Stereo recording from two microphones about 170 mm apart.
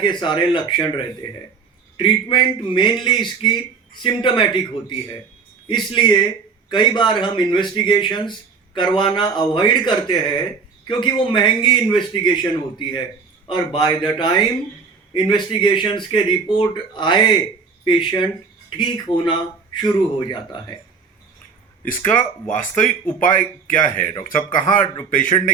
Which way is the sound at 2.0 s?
25° left (ahead or behind).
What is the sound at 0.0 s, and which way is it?
Speech, 25° left (ahead or behind).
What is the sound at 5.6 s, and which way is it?
Speech, 25° left (ahead or behind).